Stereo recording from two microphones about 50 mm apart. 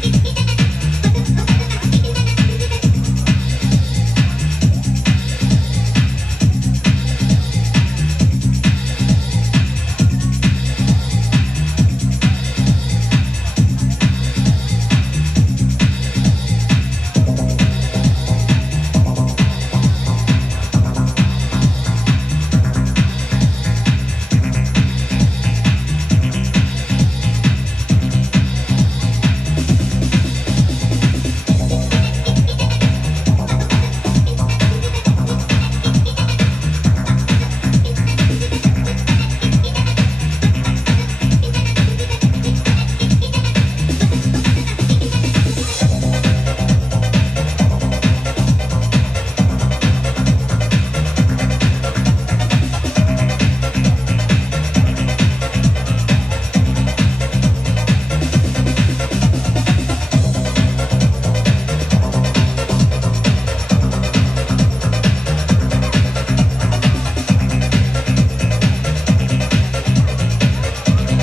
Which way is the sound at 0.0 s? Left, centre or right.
Centre.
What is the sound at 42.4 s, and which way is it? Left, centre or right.
Music, centre.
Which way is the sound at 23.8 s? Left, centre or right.
Centre.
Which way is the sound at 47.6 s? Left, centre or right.
Centre.